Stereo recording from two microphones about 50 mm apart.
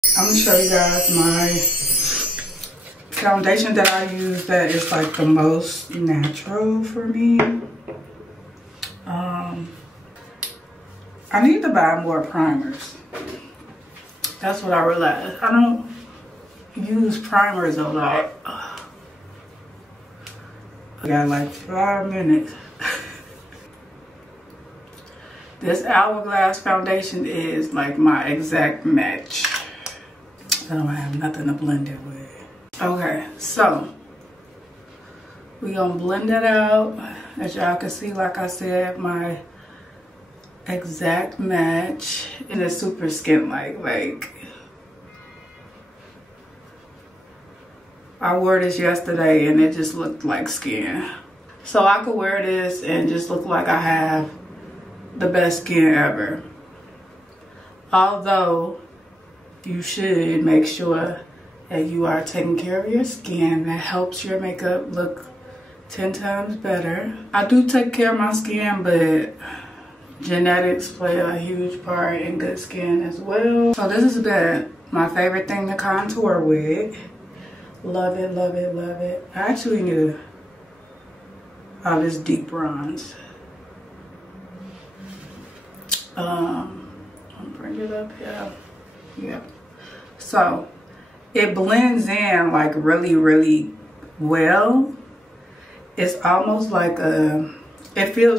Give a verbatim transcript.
I'm gonna show you guys my foundation that I use that is like the most natural for me. Um, I need to buy more primers. That's what I realized. I don't use primers a lot. I got like five minutes. This Hourglass foundation is like my exact match. I don't have nothing to blend it with. Okay, so we're gonna blend it out. As y'all can see, like I said, my exact match. And it's super skin-like. Like, I wore this yesterday and it just looked like skin. So I could wear this and just look like I have the best skin ever. Although you should make sure that you are taking care of your skin. That helps your makeup look ten times better. I do take care of my skin, but genetics play a huge part in good skin as well. So this has been my favorite thing to contour with. Love it, love it, love it. I actually need to have this deep bronze. Um, I'll bring it up here. Yeah. So it blends in like really, really well. It's almost like a, it feels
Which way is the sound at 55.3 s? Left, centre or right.
Centre.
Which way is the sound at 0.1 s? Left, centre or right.
Centre.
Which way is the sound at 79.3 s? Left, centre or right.
Centre.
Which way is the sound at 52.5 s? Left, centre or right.
Centre.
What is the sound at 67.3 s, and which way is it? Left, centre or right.
Speech, centre.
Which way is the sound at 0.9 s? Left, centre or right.
Centre.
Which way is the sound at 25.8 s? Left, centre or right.
Centre.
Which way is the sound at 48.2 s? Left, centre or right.
Centre.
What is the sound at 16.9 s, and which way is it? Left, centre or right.
Speech, centre.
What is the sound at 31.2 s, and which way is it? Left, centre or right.
Speech, centre.